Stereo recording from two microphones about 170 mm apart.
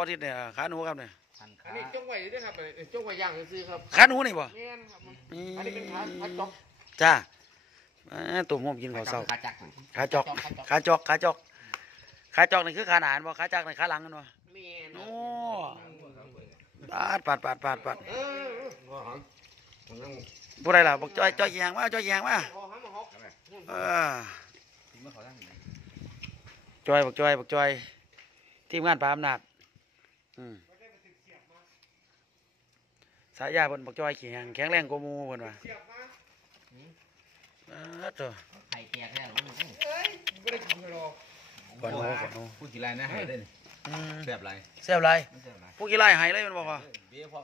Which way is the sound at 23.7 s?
Centre (ahead or behind).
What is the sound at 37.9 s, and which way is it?
Speech, 5° right (ahead or behind).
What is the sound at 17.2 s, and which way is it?
Speech, 10° right (ahead or behind).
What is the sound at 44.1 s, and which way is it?
Speech, centre (ahead or behind).